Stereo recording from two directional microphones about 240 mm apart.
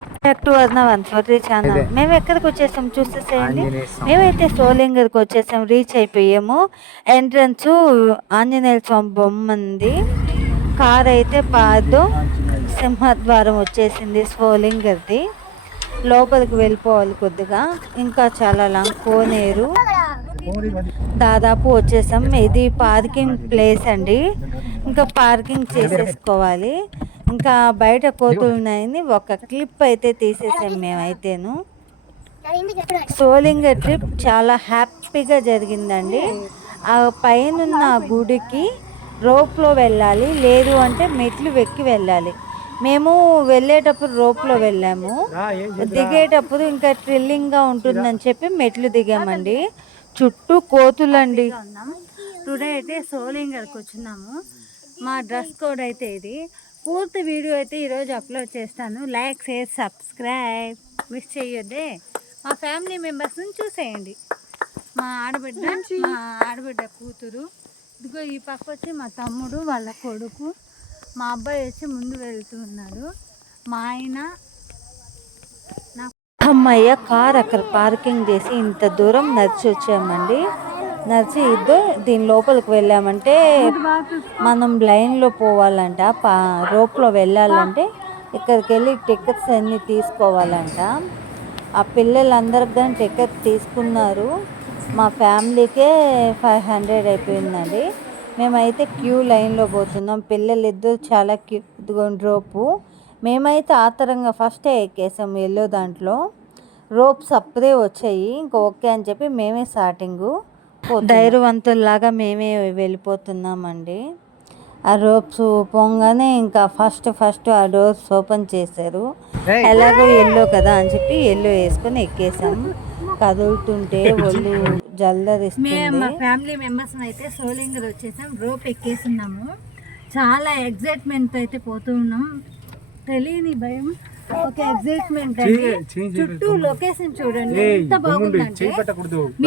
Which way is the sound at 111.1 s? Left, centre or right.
Right.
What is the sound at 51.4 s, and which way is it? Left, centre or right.
Speech, centre.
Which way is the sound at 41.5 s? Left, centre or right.
Right.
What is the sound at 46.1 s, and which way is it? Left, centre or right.
A woman's voice, right.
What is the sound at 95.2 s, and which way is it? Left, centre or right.
A woman's voice, right.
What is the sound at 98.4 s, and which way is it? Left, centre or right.
A woman's voice, right.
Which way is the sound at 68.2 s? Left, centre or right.
Centre.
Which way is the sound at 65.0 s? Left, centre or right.
Centre.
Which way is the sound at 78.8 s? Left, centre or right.
Right.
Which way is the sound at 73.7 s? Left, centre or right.
Centre.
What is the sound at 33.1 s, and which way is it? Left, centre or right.
A woman's voice, right.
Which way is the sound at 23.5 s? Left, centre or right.
Right.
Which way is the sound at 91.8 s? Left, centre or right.
Right.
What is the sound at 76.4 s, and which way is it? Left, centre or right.
Speech, right.